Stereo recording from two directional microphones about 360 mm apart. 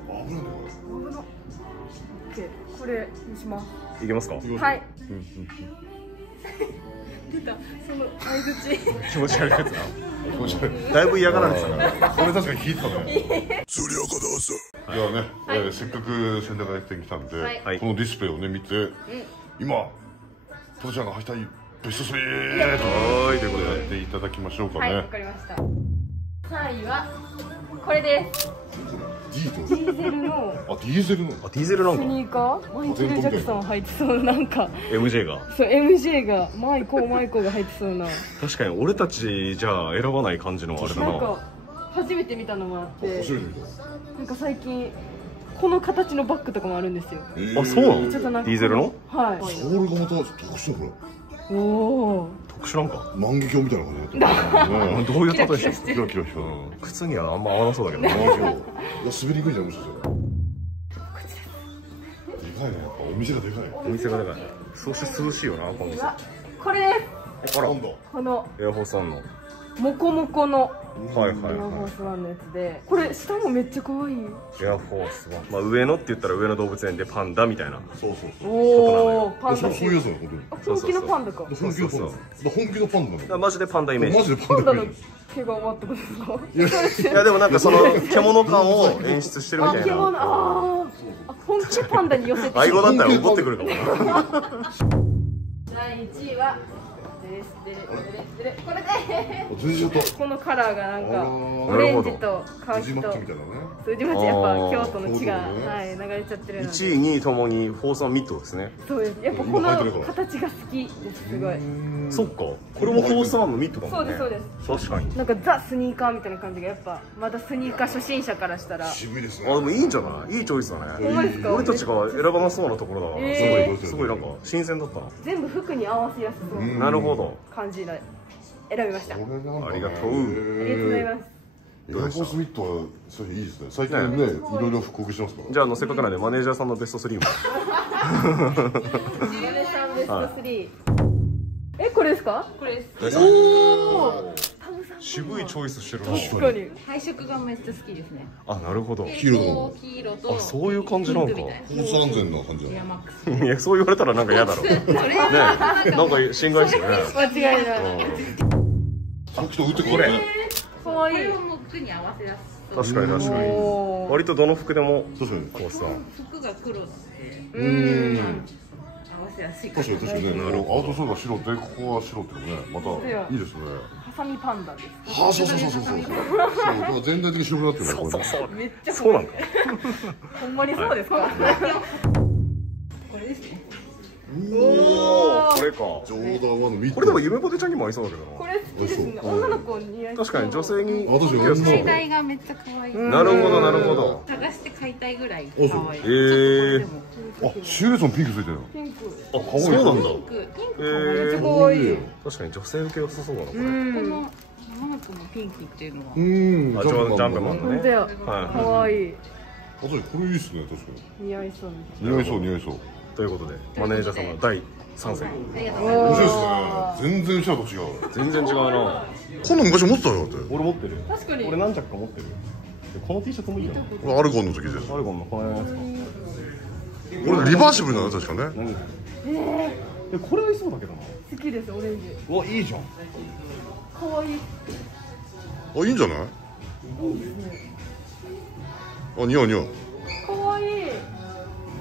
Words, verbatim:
危ない危ない。これにします。いけますか。はい。出た、その相槌。気持ち悪いやつな。気持ち悪い。だいぶ嫌がられてたから。これ確かに聞いたね。そりゃかださ。じゃあね、せっかく千駄ヶ谷店に来たんで、このディスプレイをね見て、今トロちゃんが履きたいベストスリーはいということでやっていただきましょうかね。はい、わかりました。さんいはこれです。ディーゼルのあディーゼルのあディーゼルなんかスニーカーマイケル・ジャクソン履いてそうなんか エムジェー がそう エムジェー がマイコーマイコーが履いてそうな確かに俺たちじゃあ選ばない感じのあれだな。なんか初めて見たのもあってなんか最近この形のバッグとかもあるんですよ。あそうなの。ディーゼルのはいソールがまた特殊なこれ。おお特殊なんか万華鏡みたいな感じだった。どういう例えしてキラキラした靴にはあんま合わなそうだけどな。滑りにくいじゃんもしかしたら。でかいねやっぱお店がでかい。お店がでかい。そして涼しいよなこの店。これです。このエアフォースワンのモコモコのエアフォースワンのやつでこれ下もめっちゃ可愛い。エアフォースワンまあ上野って言ったら上野動物園でパンダみたいな。そうそうそうおおパンダそういうやつなの本気のパンダか。本気のパンダ本気のパンダなのマジでパンダイメージ。マジでパンダの毛が終わったことですか。いやでもなんかその獣感を演出してるみたいな。獣ああ本気パンダに寄せて愛語だったら怒ってくるかもな。だいいちいはこれでこのカラーがなんかオレンジとカーキと宇治町やっぱ京都の血がはい流れちゃってるのでいちいにいともにフォースワンミッドですね。そうですやっぱこの形が好きですすごい。そっかこれもフォースワンのミッドだもんね。そうですそうです。確かになんかザ・スニーカーみたいな感じがやっぱまだスニーカー初心者からしたら渋いですね。あでもいいんじゃないいいチョイスだね。俺たちが選ばなそうなところだからすごいすごいなんか新鮮だったな。全部服に合わせやすそうなるほど感じで選びました。ありがとう。ありがとうございます。エアフォースミットはそれいいですね。最近ねいろいろ復刻してますから。じゃあのせっかくなんでマネージャーさんのベストスリーも。ジュネさんベストスリー。えこれですか？これです。おお。渋いチョイスしてるな。確かに。配色がめっちゃ好きですね。あなるほど。黄色黄色と。あそういう感じなんか。交通安全な感じ。いやそう言われたらなんか嫌だろう。ねなんか心外ですよね。間違いない。さっきと打ってこれ。可愛い。これも服に合わせやすそう。確かに確かに。割とどの服でも。そうですね。こうさ。服が黒って。うん。合わせやすい。確かに確かにね。アウトソールが白でここは白ってねまたいいですね。ハサミパンダです。はあそうそうそうそうそう。そう全体的に白くなってるねこれ。そうそうめっちゃそうなんだ。ほんまにそうですか。これですね。おおこれか。ジョーダンワンのミッド。これでも夢ポテちゃんにも合いそうだけどな。これ好きですね。女の子似合いそう。確かに女性に。あ確かに。買いたいがめっちゃ可愛い。なるほどなるほど。探して買いたいぐらい可愛い。ええ。あシューレースもピンクついてる。ピンク。あ可愛い。そうなんだ。ピンク。ピンクめっちゃ可愛い。確かに女性受け良さそうだなこれ。このマークのピンクっていうのは。うん。あジャンプマンのね。可愛い。あとこれいいですね確かに。似合いそう似合いそう似合いそう。ということでマネージャー様だいさん戦。面白いですね。全然うちらと違う。全然違うな。こんな昔持ってたよって。俺持ってる。確かに。俺何着か持ってる。この T シャツもいいよ。これアルゴンの時です。アルゴンのこのやつか。これリバーシブルなの確かね。ええこれ合いそうだけどな。好きですオレンジ。うわいいじゃん。可愛い。あいいんじゃない？いいですね。あ似合う似合う。可愛い。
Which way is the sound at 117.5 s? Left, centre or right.
Centre.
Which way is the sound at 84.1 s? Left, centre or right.
Left.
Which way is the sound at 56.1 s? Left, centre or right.
Centre.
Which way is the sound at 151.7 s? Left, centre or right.
Right.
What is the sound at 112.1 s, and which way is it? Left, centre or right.
Speech, centre.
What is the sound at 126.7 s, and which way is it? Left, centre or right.
Speech, centre.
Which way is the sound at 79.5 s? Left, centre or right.
Left.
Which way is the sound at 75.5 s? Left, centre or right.
Centre.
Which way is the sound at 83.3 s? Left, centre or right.
Centre.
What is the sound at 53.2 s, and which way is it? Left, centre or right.
Speech, right.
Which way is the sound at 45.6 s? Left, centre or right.
Centre.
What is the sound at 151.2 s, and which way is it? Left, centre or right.
A woman's voice, left.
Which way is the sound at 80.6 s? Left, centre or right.
Centre.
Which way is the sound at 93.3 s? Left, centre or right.
Centre.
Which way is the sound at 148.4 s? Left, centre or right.
Centre.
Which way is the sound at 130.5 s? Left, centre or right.
Left.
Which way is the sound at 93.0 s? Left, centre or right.
Left.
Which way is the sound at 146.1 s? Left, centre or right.
Right.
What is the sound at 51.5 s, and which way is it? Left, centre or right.
A man's voice, centre.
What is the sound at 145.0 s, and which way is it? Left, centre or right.
Speech, centre.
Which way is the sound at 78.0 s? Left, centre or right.
Left.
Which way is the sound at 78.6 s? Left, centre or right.
Centre.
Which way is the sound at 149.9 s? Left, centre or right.
Left.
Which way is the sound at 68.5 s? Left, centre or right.
Centre.